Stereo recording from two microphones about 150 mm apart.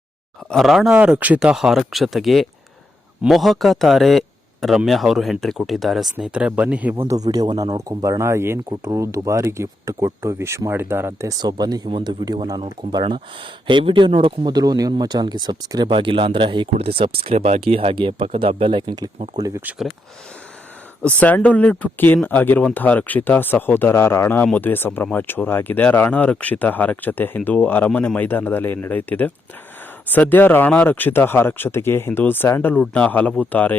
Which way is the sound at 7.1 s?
25° right (ahead or behind).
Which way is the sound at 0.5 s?
Centre (ahead or behind).